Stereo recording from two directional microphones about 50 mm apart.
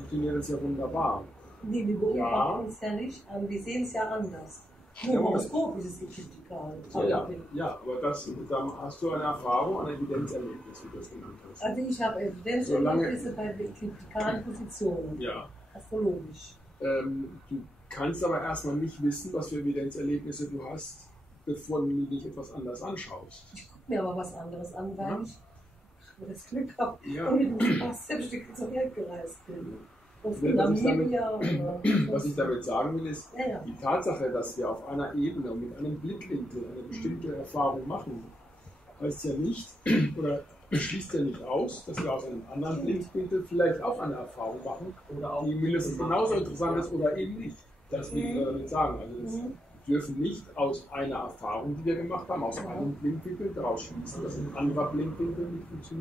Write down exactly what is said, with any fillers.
Funktioniert das ja wunderbar. Nee, wir beobachten es ja nicht, aber wir sehen es ja anders. Nur im Horoskop ist es ekliptikal. Ja, ja. ja, aber das, da hast du eine Erfahrung, ein Evidenzerlebnis, wie du das genannt hast. Also ich habe Evidenzerlebnisse bei ekliptikalen Positionen. Ja. Astrologisch. Ähm, du kannst aber erstmal nicht wissen, was für Evidenzerlebnisse du hast, bevor du dich etwas anders anschaust. Ich gucke mir aber was anderes an, weil ja. ich das Glück habe, ja. und mit dem Selbststück zur Welt gereist bin. Was ich, damit, was ich damit sagen will, ist, ja, ja. die Tatsache, dass wir auf einer Ebene mit einem Blickwinkel eine bestimmte Erfahrung machen, heißt ja nicht, oder schließt ja nicht aus, dass wir aus einem anderen Blickwinkel vielleicht auch eine Erfahrung machen, oder auch die mindestens genauso interessant ist oder eben nicht. Das will ich damit sagen. Also das mhm. dürfen nicht aus einer Erfahrung, die wir gemacht haben, aus einem Blickwinkel daraus schließen, dass ein anderer Blickwinkel nicht funktioniert.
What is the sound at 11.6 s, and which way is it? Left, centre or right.
A woman's voice, centre.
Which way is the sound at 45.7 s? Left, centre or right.
Left.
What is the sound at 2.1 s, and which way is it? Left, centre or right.
A woman's voice, centre.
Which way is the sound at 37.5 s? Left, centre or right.
Centre.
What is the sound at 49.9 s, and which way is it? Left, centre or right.
A man's voice, centre.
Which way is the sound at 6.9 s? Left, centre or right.
Centre.